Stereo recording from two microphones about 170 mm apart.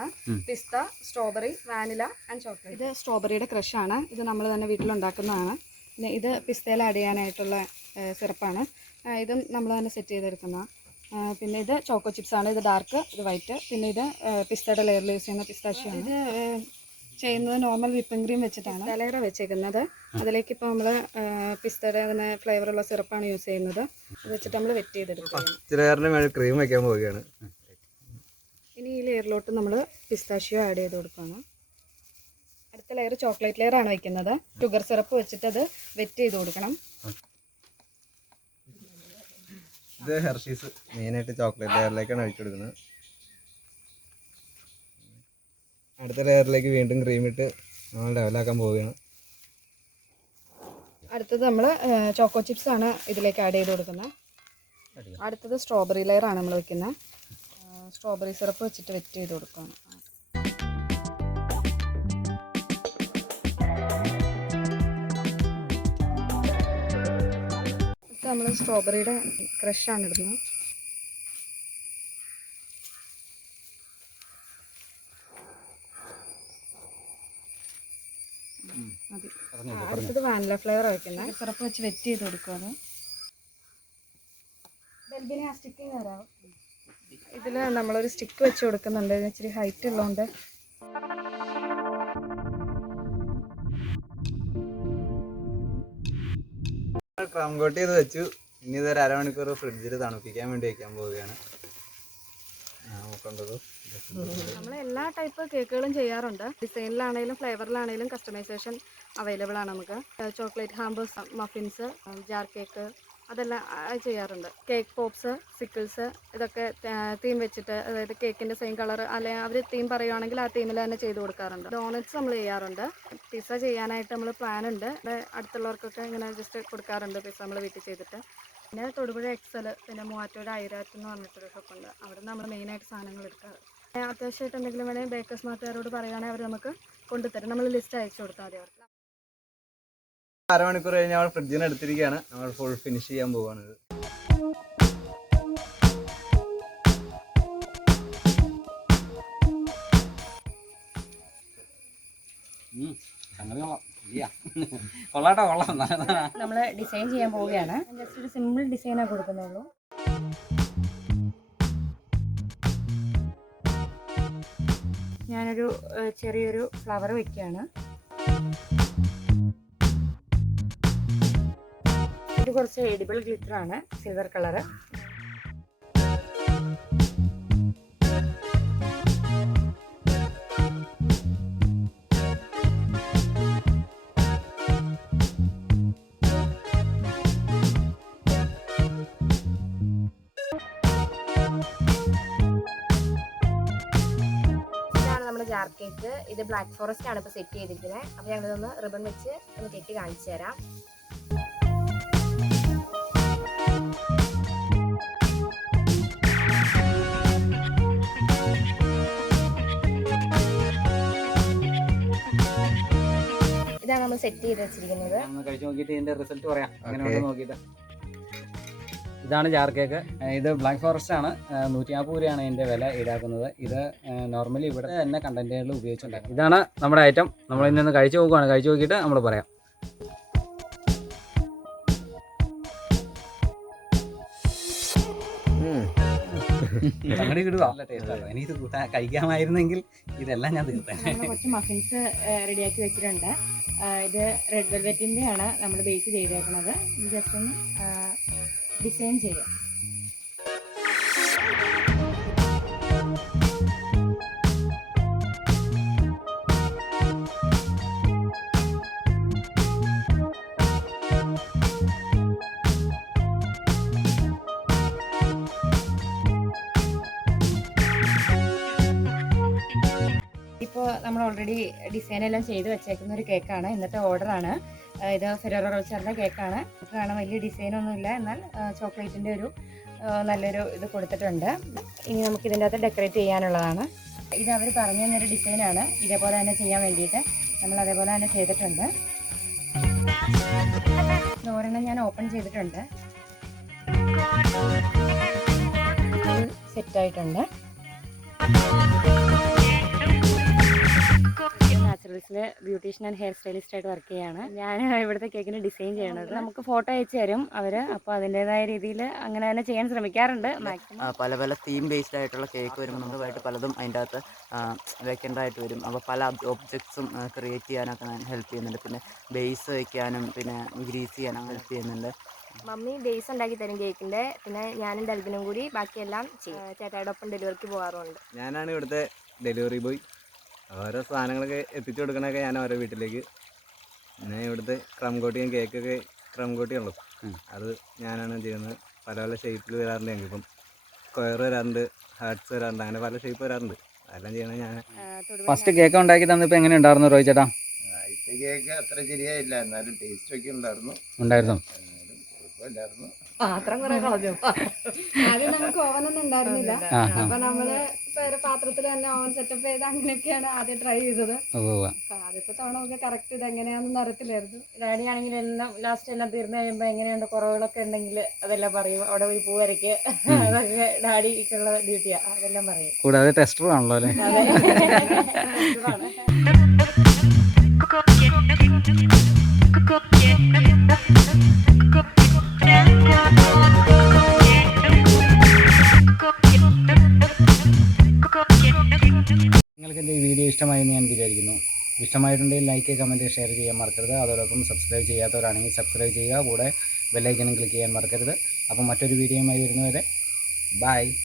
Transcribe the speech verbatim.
Pista, strawberry, vanilla and chocolate. ഇത് സ്ട്രോബെറിയുടെ ക്രഷാണ്. ഇത് നമ്മൾ തന്നെ വീട്ടിലുണ്ടാക്കുന്നതാണ്. പിന്നെ ഇത് പിസ്തയിൽ ആഡ് ചെയ്യാനായിട്ടുള്ള സിറപ്പാണ്. ഇതും നമ്മൾ തന്നെ സെറ്റ് ചെയ്തെടുക്കുന്നതാണ്. പിന്നെ ഇത് ചോക്കോ ചിപ്സാണ്. ഇത് ഡാർക്ക്, ഇത് വൈറ്റ്. പിന്നെ ഇത് പിസ്തയുടെ ലെയറിൽ യൂസ് ചെയ്യുന്ന പിസ്താഷ്യാണ്. ഇത് ചെയ്യുന്നത് നോർമൽ വിപ്പിംഗ് ക്രീം വെച്ചിട്ടാണ് ലെയർ വെച്ചേക്കുന്നത്. അതിലേക്ക് ഇപ്പോൾ നമ്മൾ പിസ്തയുടെ തന്നെ ഫ്ലേവറുള്ള സിറപ്പാണ് യൂസ് ചെയ്യുന്നത്. ഇത് വെച്ചിട്ട് നമ്മൾ വെറ്റ് ചെയ്തെടുക്കുകയാണ്. ക്രീം വയ്ക്കാൻ പോവുകയാണ്. ഇനി ഈ ലെയറിലോട്ട് നമ്മൾ പിസ്താഷ്യോ ആഡ് ചെയ്ത് കൊടുക്കുകയാണ്. അടുത്ത ലെയർ ചോക്ലേറ്റ് ലെയർ ആണ് വയ്ക്കുന്നത്. ഷുഗർ സിറപ്പ് വെച്ചിട്ട് അത് വെറ്റ് ചെയ്ത് കൊടുക്കണം. ഇത് ഹെർഷീസ് മെയിനായിട്ട് ചോക്ലേറ്റ് ലെയറിലേക്കാണ് ഒഴിച്ചു കൊടുക്കുന്നത്. അടുത്ത ലെയറിലേക്ക് വീണ്ടും ക്രീം ഇട്ട് നമ്മൾ ലെവലാക്കാൻ പോവുകയാണ്. അടുത്തത് നമ്മൾ ചോക്കോ ചിപ്സ് ആണ് ഇതിലേക്ക് ആഡ് ചെയ്ത് കൊടുക്കുന്നത്. അടുത്തത് സ്ട്രോബെറി ലെയർ ആണ് നമ്മൾ വെക്കുന്നത്. സ്ട്രോബെറി സിറപ്പ് വെച്ചിട്ട് വെറ്റ് ചെയ്ത് കൊടുക്കുകയാണ്. നമ്മൾ സ്ട്രോബെറിയുടെ ക്രഷാണ് ഇടുന്നത്. അടുത്തത് വാനില ഫ്ലേവർ വയ്ക്കുന്നത്. സിറപ്പ് വെച്ച് വെറ്റ് ചെയ്ത് കൊടുക്കുകയാണ്. ബെൽബിനെ ആ സ്റ്റിക്കിങ് തരാമോ? ഇതിൽ നമ്മളൊരു സ്റ്റിക്ക് വെച്ച് കൊടുക്കുന്നുണ്ട്. ഇച്ചിരി ഹൈറ്റ് ഉള്ളതുകൊണ്ട് ക്രം കോട്ട് ചെയ്ത് വെച്ചു. ഇനി ഇതൊരു അരമണിക്കൂർ ഫ്രിഡ്ജിൽ തണുപ്പിക്കാൻ വേണ്ടി വയ്ക്കാൻ പോവുകയാണ്. നമ്മൾ എല്ലാ ടൈപ്പ് കേക്കുകളും ചെയ്യാറുണ്ട്. ഡിസൈനിലാണെങ്കിലും ഫ്ലേവറിലാണെങ്കിലും കസ്റ്റമൈസേഷൻ അവൈലബിൾ ആണ് നമുക്ക്. Chocolate hampers, muffins, jar cake അതെല്ലാം ചെയ്യാറുണ്ട്. കേക്ക് പോപ്സ്, സിക്കിൾസ് ഇതൊക്കെ തീം വെച്ചിട്ട്, അതായത് കേക്കിൻ്റെ സെയിം കളർ അല്ലെങ്കിൽ അവർ തീം പറയുകയാണെങ്കിൽ ആ തീമിൽ തന്നെ ചെയ്ത് കൊടുക്കാറുണ്ട്. ഡോണറ്റ്സ് നമ്മൾ ചെയ്യാറുണ്ട്. പിസ്സ ചെയ്യാനായിട്ട് നമ്മൾ പ്ലാൻ ഉണ്ട്. അടുത്തുള്ളവർക്കൊക്കെ ഇങ്ങനെ ജസ്റ്റ് കൊടുക്കാറുണ്ട് പിസ്സ നമ്മൾ വീട്ടിൽ ചെയ്തിട്ട്. പിന്നെ തൊടുപുഴ എക്സൽ, പിന്നെ മൂവാറ്റൂര് ഐരാറ്റ് എന്ന് പറഞ്ഞിട്ടൊരു ഷോപ്പുണ്ട്. അവിടെ നമ്മൾ മെയിനായിട്ട് സാധനങ്ങൾ എടുക്കാറ്. അത്യാവശ്യമായിട്ട് എന്തെങ്കിലും വേണമെങ്കിൽ ബേക്കേഴ്സ് മാർട്ടുകാരോട് പറയുകയാണെങ്കിൽ അവർ നമുക്ക് കൊണ്ടുതരും. നമ്മൾ ലിസ്റ്റ് അയച്ചു കൊടുത്താൽ മതി അവർക്ക്. അരമണിക്കൂർ കഴിഞ്ഞ് നമ്മൾ ഫ്രിഡ്ജിൽ നിന്ന് എടുത്തിരിക്കുകയാണ്. നമ്മൾ ഫുൾ ഫിനിഷ് ചെയ്യാൻ പോവുകയാണ്. നമ്മൾ ഡിസൈൻ ചെയ്യാൻ പോവുകയാണ്. ജസ്റ്റ് ഒരു സിമ്പിൾ ഡിസൈനാണ് കൊടുക്കുന്നുള്ളൂ. ഞാനൊരു ചെറിയൊരു ഫ്ലവർ വെക്കുകയാണ്. ഇത് കുറച്ച് edible ഗ്ലിറ്ററാണ്, silver colour. Jar cake. ഇത് ബ്ലാക്ക് ഫോറസ്റ്റ് ആണ് ഇപ്പോൾ സെറ്റ് ചെയ്തിരിക്കുന്നത്. അപ്പോൾ ഞങ്ങളിതൊന്ന് റിബൺ വെച്ച് ഒന്ന് കെട്ടി കാണിച്ചു തരാം. ഇതാണ് നമ്മൾ സെറ്റ് ചെയ്ത് വെച്ചിരിക്കുന്നത്. കഴിച്ചു നോക്കിയിട്ട് ഇതിന്റെ റിസൾട്ട് പറയാം. അങ്ങനെ നോക്കിയിട്ട് ഇതാണ് ജാർ കേക്ക്. ഇത് ബ്ലാക്ക് ഫോറസ്റ്റ് ആണ്. നൂറ്റി നാൽപ്പത് രൂപയാണ് ഇതിൻ്റെ വില ഈടാക്കുന്നത്. ഇത് നോർമലി ഇവിടെ തന്നെ കണ്ടന്റുകൾ ഉപയോഗിച്ചുണ്ടാക്കും. ഇതാണ് നമ്മുടെ ഐറ്റം. നമ്മൾ ഇന്ന് കഴിച്ചു നോക്കുകയാണ്. കഴിച്ചു നോക്കിയിട്ട് നമ്മൾ പറയാം. നല്ല ടേസ്റ്റാണ്. എനിക്കിത് കൂട്ടാൻ കഴിക്കാമായിരുന്നെങ്കിൽ ഇതെല്ലാം ഞാൻ തീർത്തേ. കുറച്ച് മഫിൻസ് റെഡിയാക്കി വെച്ചിട്ടുണ്ട്. ഇത് റെഡ് വെൽവെറ്റിൻ്റെ ആണ് നമ്മൾ ബേസ് ചെയ്തേക്കുന്നത്. ഇത് ജസ്റ്റ് ഒന്ന് ഡിസൈൻ ചെയ്യാം. ഇപ്പോൾ നമ്മൾ ഓൾറെഡി ഡിസൈൻ എല്ലാം ചെയ്ത് വെച്ചേക്കുന്ന ഒരു കേക്കാണ്. ഇന്നത്തെ ഓർഡറാണ്. ഇത് ഫെറോറോ റോച്ചറിൻ്റെ കേക്കാണ്. കാണാൻ വലിയ ഡിസൈനൊന്നുമില്ല, എന്നാൽ ചോക്ലേറ്റിൻ്റെ ഒരു നല്ലൊരു ഇത് കൊടുത്തിട്ടുണ്ട്. ഇനി നമുക്ക് ഇതിൻ്റെ അകത്ത് ഡെക്കറേറ്റ് ചെയ്യാനുള്ളതാണ്. ഇത് അവർ പറഞ്ഞു തന്നൊരു ഡിസൈനാണ്. ഇതേപോലെ തന്നെ ചെയ്യാൻ വേണ്ടിയിട്ട് നമ്മൾ അതേപോലെ തന്നെ ചെയ്തിട്ടുണ്ട്. ഒരെണ്ണം ഞാൻ ഓപ്പൺ ചെയ്തിട്ടുണ്ട്. സെറ്റായിട്ടുണ്ട്. നാച്ചുറൽസിലെ ബ്യൂട്ടീഷ്യൻ ആൻഡ് ഹെയർ സ്റ്റൈലിസ്റ്റ് ആയിട്ട് വർക്ക് ചെയ്യാണ് ഞാൻ. ഇവിടുത്തെ കേക്കിന് ഡിസൈൻ ചെയ്യണത് നമുക്ക് ഫോട്ടോ അയച്ചു തരും അവർ. അപ്പോൾ അതിൻ്റെതായ രീതിയിൽ അങ്ങനെ തന്നെ ചെയ്യാൻ ശ്രമിക്കാറുണ്ട് മാക്സിമം. പല പല തീം ബേസ്ഡ് ആയിട്ടുള്ള കേക്ക് വരുമ്പോൾ നമ്മളായിട്ട് പലതും അതിൻ്റെ അകത്ത് വേക്കൻ്റ് ആയിട്ട് വരും. അപ്പോൾ പല ഒബ്ജക്ട്സും ക്രിയേറ്റ് ചെയ്യാനൊക്കെ ഞാൻ ഹെൽപ്പ് ചെയ്യുന്നുണ്ട്. പിന്നെ ബേസ് വയ്ക്കാനും പിന്നെ ഗ്രീസ് ചെയ്യാനും ഹെൽപ്പ് ചെയ്യുന്നുണ്ട്. മമ്മി ബേസ് ഉണ്ടാക്കി തരും കേക്കിൻ്റെ. പിന്നെ ഞാനും ഡൽബിനും കൂടി ബാക്കിയെല്ലാം ചെയ്യും. ചേട്ടായുടെ ഒപ്പം ഡെലിവറിക്ക് പോകാറുണ്ട്. ഞാനാണ് ഇവിടുത്തെ ഡെലിവറി ബോയ്. ഓരോ സാധനങ്ങളൊക്കെ എത്തിച്ചു കൊടുക്കണൊക്കെ ഞാൻ ഓരോ വീട്ടിലേക്ക്. പിന്നെ ഇവിടുത്തെ ക്രം കോട്ടിയും കേക്കൊക്കെ ക്രം കോട്ടിയുള്ളൂ, അത് ഞാനാണ് ചെയ്യുന്നത്. പല പല ഷേപ്പിൽ വരാറുണ്ട്. ഞങ്ങൾക്കിപ്പം സ്ക്വയർ വരാറുണ്ട്, ഹാർട്ട്സ് വരാറുണ്ട്, അങ്ങനെ പല ഷേപ്പ് വരാറുണ്ട്. അതെല്ലാം ചെയ്യണത് ഞാൻ. ഫസ്റ്റ് കേക്ക് ഉണ്ടാക്കി തന്നപ്പോൾ എങ്ങനെ ഉണ്ടായിരുന്നു റോയ് ചേട്ടാ? ആദ്യത്തെ കേക്ക് അത്ര ശരിയായില്ല, എന്നാലും ടേസ്റ്റ് ഒക്കെ ഉണ്ടായിരുന്നു. ഉണ്ടായിരുന്നു കുഴപ്പമില്ലായിരുന്നു. പാത്രം കുറെ കളഞ്ഞു. ആദ്യം നമുക്ക് ഓവനൊന്നും ഉണ്ടായിരുന്നില്ല. അപ്പൊ നമ്മള് പാത്രത്തിൽ തന്നെ ഓവൻ സെറ്റപ്പ് ചെയ്ത് അങ്ങനെയൊക്കെയാണ് ആദ്യം ട്രൈ ചെയ്തത്. ആദ്യത്തെ തവണ നമുക്ക് കറക്റ്റ് ഇത് എങ്ങനെയാണെന്ന് അറിയത്തില്ലായിരുന്നു. ഡാഡിയാണെങ്കിൽ എല്ലാം ലാസ്റ്റ് എല്ലാം തീർന്നു കഴിയുമ്പോൾ എങ്ങനെയുണ്ട് കുറവുകളൊക്കെ ഉണ്ടെങ്കിൽ അതെല്ലാം പറയും. അവിടെ ഒരു പൂ വരയ്ക്ക് അതൊക്കെ ഡാഡിക്കുള്ള ഡ്യൂട്ടിയാ, അതെല്ലാം പറയും. കൂടാതെ ടെസ്റ്റർ ആണല്ലോ അല്ലേ? നിങ്ങൾക്ക് എൻ്റെ ഈ വീഡിയോ ഇഷ്ടമായെന്ന് ഞാൻ വിചാരിക്കുന്നു. ഇഷ്ടമായിട്ടുണ്ടെങ്കിൽ ലൈക്ക്, കമൻറ്റ്, ഷെയർ ചെയ്യാൻ മറക്കരുത്. അതോടൊപ്പം സബ്സ്ക്രൈബ് ചെയ്യാത്തവരാണെങ്കിൽ സബ്സ്ക്രൈബ് ചെയ്യുക. കൂടെ ബെല്ലൈക്കനും ക്ലിക്ക് ചെയ്യാൻ മറക്കരുത്. അപ്പം മറ്റൊരു വീഡിയോയുമായി വരുന്നവരെ ബൈ.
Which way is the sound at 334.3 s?
15° left (ahead or behind).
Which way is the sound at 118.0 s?
10° left (ahead or behind).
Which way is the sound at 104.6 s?
10° left (ahead or behind).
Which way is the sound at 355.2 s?
30° left (ahead or behind).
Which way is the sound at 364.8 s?
20° right (ahead or behind).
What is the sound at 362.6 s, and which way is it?
Speech, 35° left (ahead or behind).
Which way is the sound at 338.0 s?
15° left (ahead or behind).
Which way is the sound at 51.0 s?
55° right (ahead or behind).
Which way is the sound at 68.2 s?
25° right (ahead or behind).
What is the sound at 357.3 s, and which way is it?
Speech, 30° left (ahead or behind).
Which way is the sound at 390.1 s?
10° left (ahead or behind).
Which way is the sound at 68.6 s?
20° right (ahead or behind).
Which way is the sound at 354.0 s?
5° right (ahead or behind).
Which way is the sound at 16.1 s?
45° right (ahead or behind).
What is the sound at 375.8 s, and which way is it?
Speech, 25° right (ahead or behind).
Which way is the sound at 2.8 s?
45° left (ahead or behind).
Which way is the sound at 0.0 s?
Centre (ahead or behind).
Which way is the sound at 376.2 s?
Centre (ahead or behind).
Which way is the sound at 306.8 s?
10° left (ahead or behind).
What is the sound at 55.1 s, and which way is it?
Speech, 20° right (ahead or behind).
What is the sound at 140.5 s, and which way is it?
A man's voice, 10° right (ahead or behind).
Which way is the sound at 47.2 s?
35° right (ahead or behind).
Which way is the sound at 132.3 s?
10° left (ahead or behind).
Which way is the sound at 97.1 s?
Centre (ahead or behind).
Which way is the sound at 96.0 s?
Centre (ahead or behind).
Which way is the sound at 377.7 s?
Centre (ahead or behind).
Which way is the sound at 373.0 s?
Centre (ahead or behind).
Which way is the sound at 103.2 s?
5° right (ahead or behind).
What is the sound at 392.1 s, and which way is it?
Speech, 10° left (ahead or behind).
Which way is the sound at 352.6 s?
5° left (ahead or behind).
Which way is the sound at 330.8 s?
10° left (ahead or behind).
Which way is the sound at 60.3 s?
Centre (ahead or behind).